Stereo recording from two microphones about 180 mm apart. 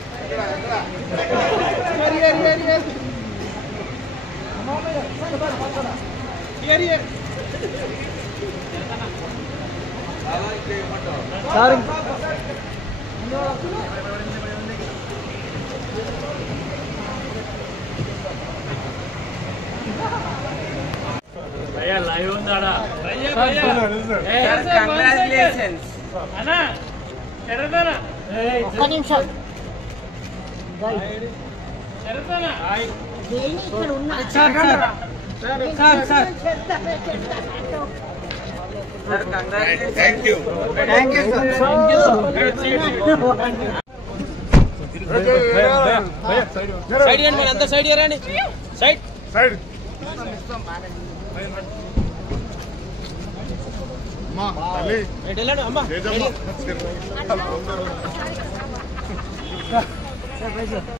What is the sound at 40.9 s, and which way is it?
Speech, centre (ahead or behind).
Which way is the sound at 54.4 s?
Centre (ahead or behind).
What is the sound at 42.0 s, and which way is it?
Speech, 15° right (ahead or behind).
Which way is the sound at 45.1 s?
20° left (ahead or behind).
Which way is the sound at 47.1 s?
25° right (ahead or behind).